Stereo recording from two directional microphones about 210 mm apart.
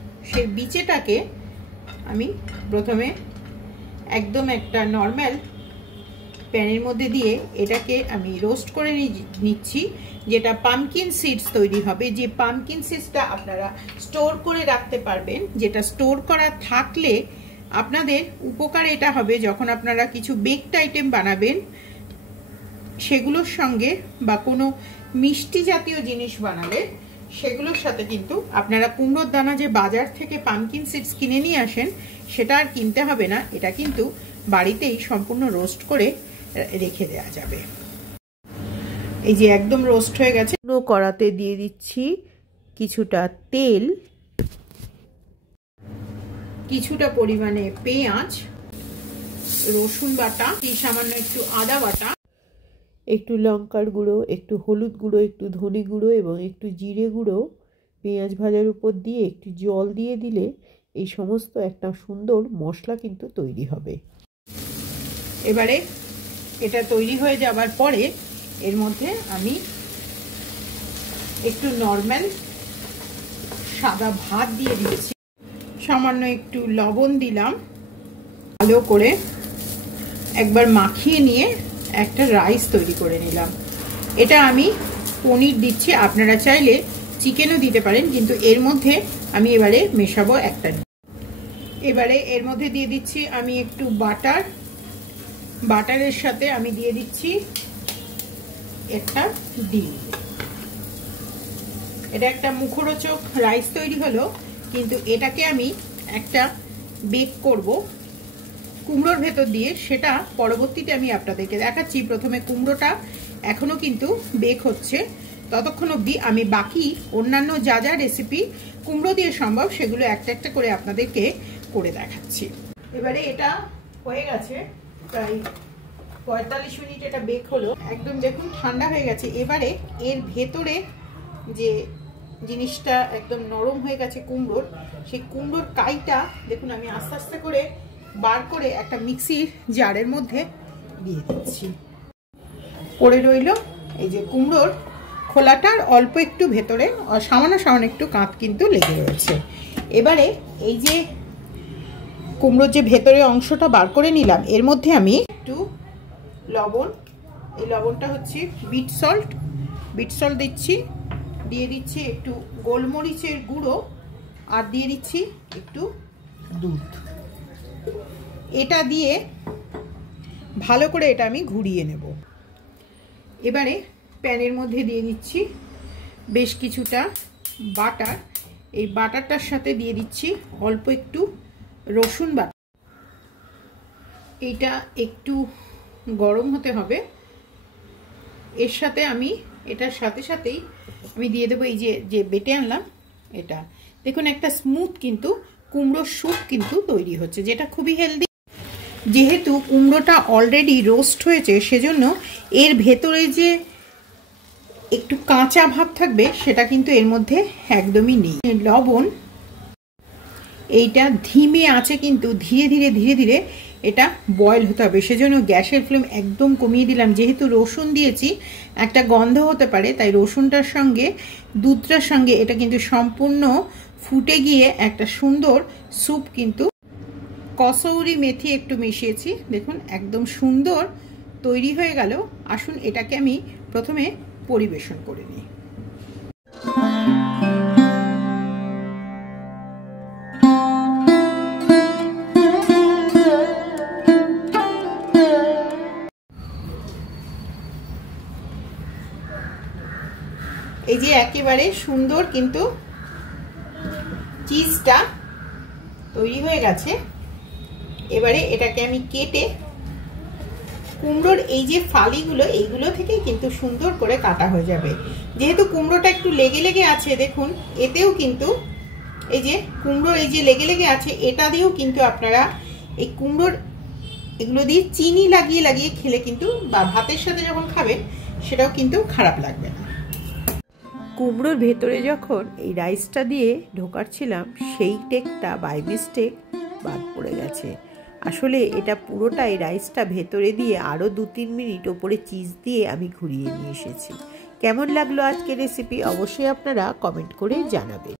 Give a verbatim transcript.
সেই বিচেটাকে আমি প্রথমে একদম একটা নর্মাল প্যানের মধ্যে দিয়ে এটাকে আমি রোস্ট করে নিচ্ছি, যেটা পামকিন সিডস তৈরি হবে। যে পামকিন সিডসটা আপনারা স্টোর করে রাখতে পারবেন, যেটা স্টোর করা থাকলে আপনাদের উপকার এটা হবে, যখন আপনারা কিছু বেকড আইটেম বানাবেন সেগুলোর সঙ্গে বা কোনো মিষ্টি জাতীয় জিনিস বানালে সেগুলোর সাথে কিন্তু আপনারা কুমড়োর দানা যে বাজার থেকে পামকিন সিডস কিনে নিয়ে আসেন সেটা আর কিনতে হবে না, এটা কিন্তু বাড়িতেই সম্পূর্ণ রোস্ট করে রেখে দেওয়া যাবে। এই যে একদম রোস্ট হয়ে গেছে, কড়াতে দিয়ে দিচ্ছি কিছুটা তেল, কিছুটা পরিমাণে পেঁয়াজ, রসুন বাটা, সামান্য একটু আদা বাটা, একটু লঙ্কার গুঁড়ো, একটু হলুদ গুঁড়ো, একটু ধনে গুঁড়ো এবং একটু জিরে গুঁড়ো পেঁয়াজ ভাজার উপর দিয়ে একটু জল দিয়ে দিলে এই সমস্ত একটা সুন্দর মশলা কিন্তু তৈরি হবে। এবারে এটা তৈরি হয়ে যাবার পরে এর মধ্যে আমি একটু নর্মাল সাদা ভাত দিয়ে দিয়েছি, সামান্য একটু লবণ দিলাম, ভালো করে একবার মাখিয়ে নিয়ে একটা রাইস তৈরি করে নিলাম। এটা আমি পনির দিচ্ছি, আপনারা চাইলে চিকেনও দিতে পারেন, কিন্তু এর মধ্যে আমি এবারে মেশাবো একটা। এবারে এর মধ্যে দিয়ে দিচ্ছি আমি একটু বাটার, বাটারের সাথে আমি দিয়ে দিচ্ছি একটা ডিম। এটা একটা মুখরোচক রাইস তৈরি হলো, কিন্তু এটাকে আমি একটা বেক করব কুমড়োর ভেতর দিয়ে, সেটা পরবর্তীতে আমি আপনাদেরকে দেখাচ্ছি। প্রথমে কুমড়োটা এখনো কিন্তু বেক হচ্ছে, ততক্ষণ অবধি আমি বাকি অন্যান্য যা যা রেসিপি কুমড়ো দিয়ে সম্ভব সেগুলো একটা একটা করে আপনাদেরকে করে দেখাচ্ছি। এবারে এটা হয়ে গেছে প্রায় পঁয়তাল্লিশ মিনিট এটা বেক হলো, একদম দেখুন ঠান্ডা হয়ে গেছে। এবারে এর ভেতরে যে জিনিসটা একদম নরম হয়ে গেছে কুমড়োর, সেই কুমড়োর কাইটা দেখুন আমি আস্তে আস্তে করে বার করে একটা মিক্সির জারের মধ্যে দিয়ে দিচ্ছি। পড়ে রইল এই যে কুমড়োর খোলাটার অল্প একটু ভেতরে সামান্য সামান্য একটু কাঁচ কিন্তু লেগে রয়েছে। এবারে এই যে কুমড়োর যে ভেতরে অংশটা বার করে নিলাম, এর মধ্যে আমি একটু লবণ, এই লবণটা হচ্ছে বিট সল্ট, বিট সল্ট দিচ্ছি, দিয়ে দিচ্ছি একটু গোলমরিচের গুঁড়ো, আর দিয়ে দিচ্ছি একটু দুধ। এটা দিয়ে ভালো করে এটা আমি ঘুরিয়ে নেব। এবারে প্যানের মধ্যে দিয়ে দিচ্ছি বেশ কিছুটা বাটার, এই বাটারটার সাথে দিয়ে দিচ্ছি অল্প একটু রসুন বাটা। এইটা একটু গরম হতে হবে, এর সাথে আমি এটার সাথে সাথেই আমি দিয়ে দেবো এই যে যে বেটে আনলাম এটা। দেখুন একটা স্মুথ কিন্তু কুমড়োর স্যুপ কিন্তু তৈরি হচ্ছে, যেটা খুবই হেলদি। যেহেতু কুমড়োটা অলরেডি রোস্ট হয়েছে সেজন্য এর ভেতরে যে একটু কাঁচা ভাব থাকবে সেটা কিন্তু এর মধ্যে একদমই নেই। লবণ এইটা ধিমে আছে, কিন্তু ধীরে ধীরে ধীরে ধীরে এটা বয়েল হতে হবে, সেজন্য গ্যাসের ফ্লেম একদম কমিয়ে দিলাম। যেহেতু রসুন দিয়েছি একটা গন্ধ হতে পারে, তাই রসুনটার সঙ্গে দুধটার সঙ্গে এটা কিন্তু সম্পূর্ণ ফুটে গিয়ে একটা সুন্দর স্যুপ কিন্তু। কসৌরি মেথি একটু মিশিয়েছি, দেখুন একদম সুন্দর তৈরি হয়ে গেল। আসুন এটাকে আমি প্রথমে পরিবেশন করে নিই। এই যে একেবারে সুন্দর কিন্তু চিজটা তৈরি হয়ে গেছে। এবারে এটাকে আমি কেটে, কুমড়োর এই যে ফালিগুলো এইগুলো থেকে কিন্তু সুন্দর করে কাটা হয়ে যাবে। যেহেতু কুমড়োটা একটু লেগে লেগে আছে, দেখুন এতেও কিন্তু এই যে কুমড়োর এই যে লেগে লেগে আছে, এটা দিয়েও কিন্তু আপনারা এই কুমড়োর এগুলো দিয়ে চিনি লাগিয়ে লাগিয়ে খেলে কিন্তু, বা ভাতের সাথে যখন খাবেন সেটাও কিন্তু খারাপ লাগবে না। কুমড়োর ভেতরে যখন এই রাইসটা দিয়ে ঢোকাচ্ছিলাম, সেই টেকটা বাই মিস্টেক বাদ পড়ে গেছে। আসলে এটা পুরোটাই রাইসটা ভেতরে দিয়ে আরও দু তিন মিনিট ওপরে চিজ দিয়ে আমি ঘুরিয়ে নিয়ে এসেছি। কেমন লাগলো আজকের রেসিপি অবশ্যই আপনারা কমেন্ট করে জানাবেন।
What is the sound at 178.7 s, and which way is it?
A woman's voice, 50° right (ahead or behind).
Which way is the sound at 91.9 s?
45° right (ahead or behind).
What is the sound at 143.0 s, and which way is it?
A woman's voice, 45° left (ahead or behind).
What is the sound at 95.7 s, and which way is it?
Speech, 45° right (ahead or behind).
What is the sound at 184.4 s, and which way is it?
A woman's voice, 45° right (ahead or behind).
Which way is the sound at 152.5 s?
35° left (ahead or behind).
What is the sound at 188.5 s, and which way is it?
A woman's voice, 50° right (ahead or behind).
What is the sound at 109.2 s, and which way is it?
Speech, 45° right (ahead or behind).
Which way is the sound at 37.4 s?
50° right (ahead or behind).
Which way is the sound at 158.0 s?
40° left (ahead or behind).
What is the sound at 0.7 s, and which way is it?
A woman's voice, 45° right (ahead or behind).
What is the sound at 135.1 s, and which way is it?
A woman's voice, 45° left (ahead or behind).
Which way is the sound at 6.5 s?
45° right (ahead or behind).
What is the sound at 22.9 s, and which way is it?
A woman's voice, 45° right (ahead or behind).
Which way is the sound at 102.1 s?
35° right (ahead or behind).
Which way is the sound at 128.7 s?
50° left (ahead or behind).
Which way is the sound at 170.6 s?
40° left (ahead or behind).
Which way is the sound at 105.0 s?
45° right (ahead or behind).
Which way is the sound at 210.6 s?
50° right (ahead or behind).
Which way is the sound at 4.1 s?
45° right (ahead or behind).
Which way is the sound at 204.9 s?
35° right (ahead or behind).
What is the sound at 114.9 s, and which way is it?
A woman's voice, 45° right (ahead or behind).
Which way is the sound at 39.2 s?
35° right (ahead or behind).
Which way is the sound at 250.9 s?
45° left (ahead or behind).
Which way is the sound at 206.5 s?
45° right (ahead or behind).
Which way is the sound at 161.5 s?
45° left (ahead or behind).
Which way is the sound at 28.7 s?
50° right (ahead or behind).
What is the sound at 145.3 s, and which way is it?
A woman's voice, 50° left (ahead or behind).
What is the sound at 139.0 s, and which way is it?
A woman's voice, 55° left (ahead or behind).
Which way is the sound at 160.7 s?
55° left (ahead or behind).